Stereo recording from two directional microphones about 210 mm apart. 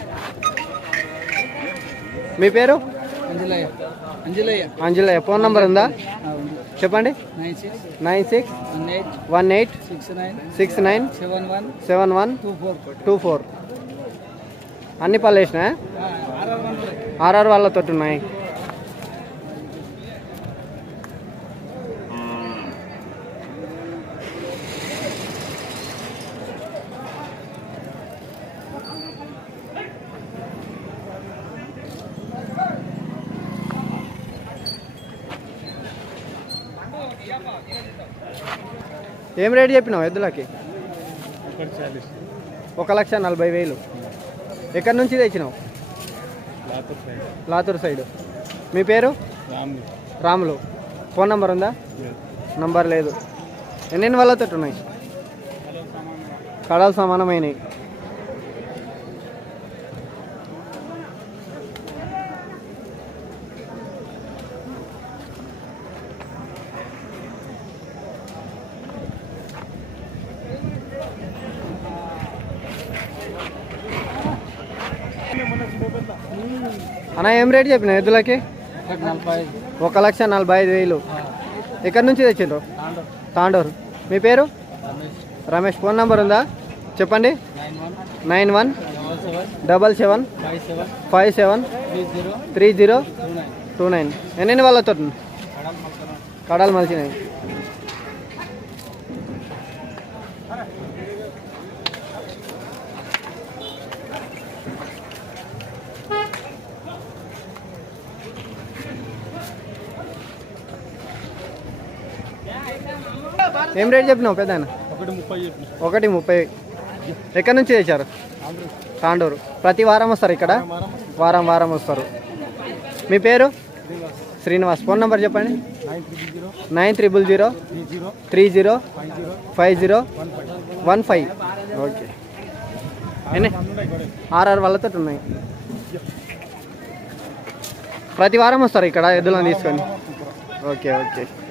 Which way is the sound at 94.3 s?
Centre (ahead or behind).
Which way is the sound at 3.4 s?
45° right (ahead or behind).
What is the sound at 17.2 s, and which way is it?
Speech, centre (ahead or behind).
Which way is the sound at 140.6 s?
Centre (ahead or behind).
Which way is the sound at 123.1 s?
Centre (ahead or behind).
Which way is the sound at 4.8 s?
Centre (ahead or behind).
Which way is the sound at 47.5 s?
5° right (ahead or behind).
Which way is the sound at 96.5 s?
5° right (ahead or behind).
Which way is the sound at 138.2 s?
Centre (ahead or behind).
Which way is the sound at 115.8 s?
5° right (ahead or behind).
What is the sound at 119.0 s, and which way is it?
Speech, centre (ahead or behind).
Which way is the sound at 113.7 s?
Centre (ahead or behind).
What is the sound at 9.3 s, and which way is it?
Speech, centre (ahead or behind).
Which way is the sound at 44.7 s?
Centre (ahead or behind).